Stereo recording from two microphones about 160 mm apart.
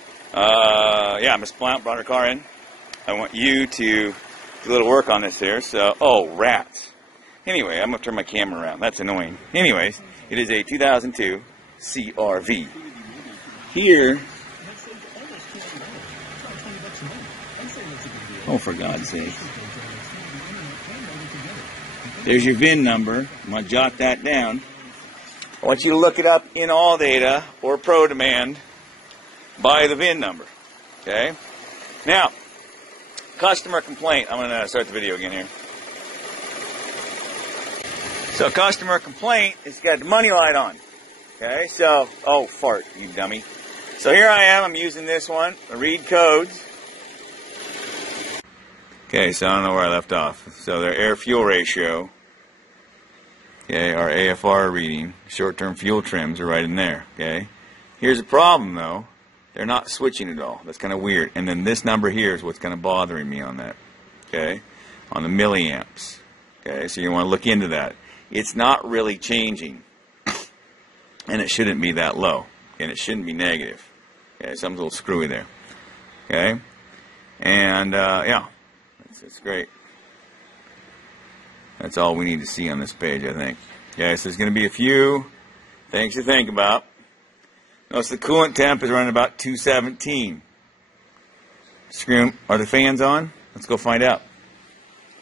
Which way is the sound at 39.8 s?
15° left (ahead or behind).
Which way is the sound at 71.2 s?
Centre (ahead or behind).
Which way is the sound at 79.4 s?
15° left (ahead or behind).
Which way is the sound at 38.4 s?
Centre (ahead or behind).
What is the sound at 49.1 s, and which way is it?
Speech, centre (ahead or behind).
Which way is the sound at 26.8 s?
Centre (ahead or behind).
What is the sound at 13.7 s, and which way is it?
A man's voice, 35° left (ahead or behind).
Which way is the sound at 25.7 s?
20° left (ahead or behind).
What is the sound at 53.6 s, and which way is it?
Speech, 5° left (ahead or behind).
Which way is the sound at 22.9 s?
40° left (ahead or behind).